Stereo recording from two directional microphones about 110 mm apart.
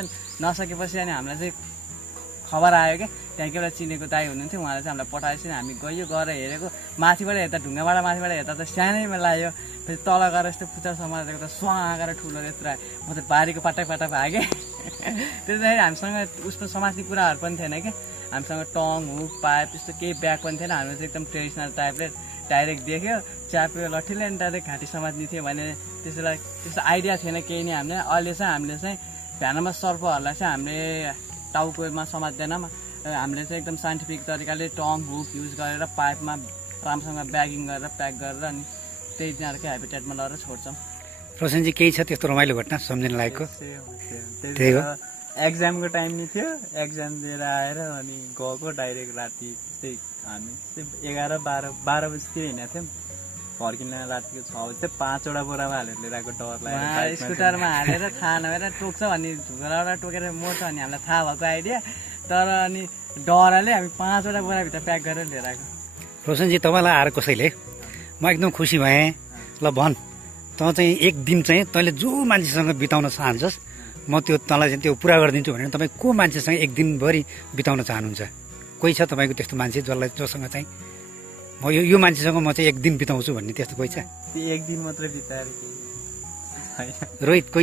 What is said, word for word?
नसकेपछि अनि हामीलाई चाहिँ खबर आयो कि त्यहाँ के एउटा चिनेको दाइ हुनुहुन्थ्यो उहाँले चाहिँ हामीलाई पठाएपछि हामी गयो गएर हेरेको माथिबाट हेर्दा ढुङ्गाबाट माथिबाट हेर्दा त सानैमा लाग्यो फेरि तल गएर यस्तो पुच्छर समातेको त स्वाँ गरेर ठुलो यत्रो म त बारीको पाटा पाटा भागेँ त्यसैले हामीसँग उसको समाजको कुराहरू पनि थिएन कि हामीसँग टङ हुक पाइप त्यस्तो केही ब्याग पनि थिएन हामी चाहिँ एकदम ट्रेडिसनल टाइपले डाइरेक्ट देख्यो च्याप्यो लट्ठीले अनि डाइरेक्ट घाँटी समात्ने थियो भने त्यसलाई त्यस्तो आइडिया थिएन केही नै हामीले अहिले चाहिँ हामीले चाहिँ भ्यानमा सर्पहरूलाई चाहिँ हामीले टाउकोमा समात्दैन हामीले चाहिँ एकदम साइन्टिफिक तरिकाले टङ हुक युज गरेर पाइपमा राम्रोसँग ब्यागिङ गरेर प्याक गरेर अनि त्यही तिनीहरूकै हेबिटेटमा लगेर छोड्छौँ। रोशनजी केही छ त्यस्तो रमाइलो घटना सम्झिन लायकको? त्यही हो एक्जामको टाइम नि थियो एक्जाम दिएर आएर अनि गएको डाइरेक्ट राति त्यस्तै हामी त्यस्तै एघार बाह्र बाह्र बजीतिर हिँडेको थियौँ फर्किन रातिको छ बजी चाहिँ पाँचवटा बोरामा हालेर लिएर आएको डर लाग्यो स्कुटरमा हालेर थाहा नभएर टोक्छ अनि ढुङ्गाबाट टोकेर मोड्छ अनि हामीलाई थाहा भएको आइडिया तर अनि डरले हामी पाँचवटा बोराभित्र प्याक गरेर लिएर आएको। रोशनजी तपाईँलाई आएर कसैले म एकदम खुसी भएँ ल भन् तँ चाहिँ एक दिन चाहिँ तैँले जो मान्छेसँग बिताउन चाहन्छस् म त्यो तँलाई चाहिँ त्यो पुरा गरिदिन्छु भनेर तपाईँ को मान्छेसँग एक दिनभरि बिताउन चाहनुहुन्छ? कोही छ तपाईँको त्यस्तो मान्छे जसलाई जोसँग चाहिँ म यो यो मान्छेसँग म चाहिँ एक दिन बिताउँछु भन्ने त्यस्तो कोही छ? एक दिन मात्रै बिताएर रोहित कोही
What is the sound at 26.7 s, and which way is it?
Speech, 75° left (ahead or behind).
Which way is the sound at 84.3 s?
25° left (ahead or behind).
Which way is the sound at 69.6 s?
35° left (ahead or behind).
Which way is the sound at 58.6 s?
65° left (ahead or behind).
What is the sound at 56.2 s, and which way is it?
Speech, 15° left (ahead or behind).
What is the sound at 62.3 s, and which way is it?
Speech, 75° left (ahead or behind).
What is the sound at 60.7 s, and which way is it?
Speech, 80° left.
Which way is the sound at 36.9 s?
60° left (ahead or behind).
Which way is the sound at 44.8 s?
25° left (ahead or behind).